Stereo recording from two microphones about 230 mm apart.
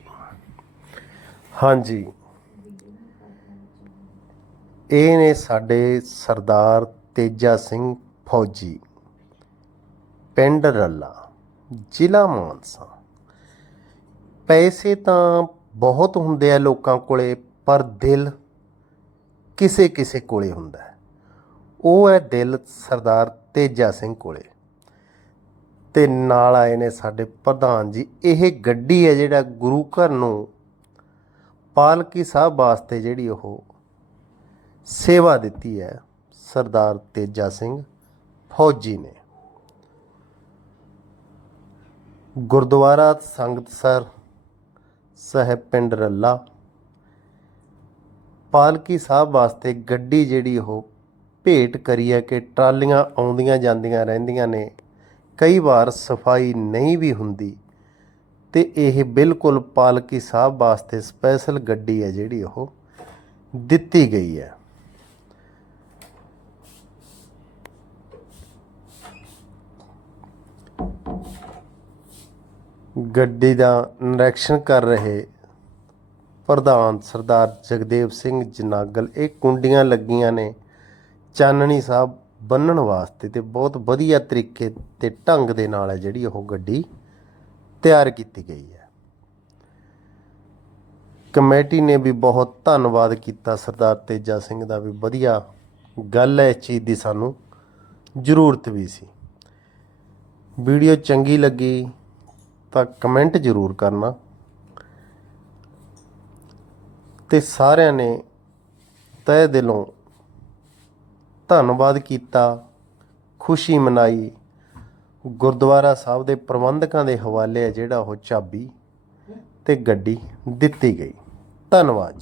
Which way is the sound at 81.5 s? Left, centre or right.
Centre.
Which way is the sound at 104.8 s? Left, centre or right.
Centre.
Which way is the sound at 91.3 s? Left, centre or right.
Centre.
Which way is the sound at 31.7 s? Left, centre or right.
Centre.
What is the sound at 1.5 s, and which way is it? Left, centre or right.
Speech, centre.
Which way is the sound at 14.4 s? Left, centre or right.
Centre.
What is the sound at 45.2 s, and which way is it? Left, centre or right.
Speech, centre.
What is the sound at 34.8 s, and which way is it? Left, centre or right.
Speech, centre.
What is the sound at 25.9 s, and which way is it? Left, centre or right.
Speech, centre.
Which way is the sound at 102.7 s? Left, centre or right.
Centre.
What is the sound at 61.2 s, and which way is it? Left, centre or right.
Speech, centre.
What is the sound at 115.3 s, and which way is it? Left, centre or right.
A man's voice, centre.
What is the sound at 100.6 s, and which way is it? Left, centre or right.
Speech, centre.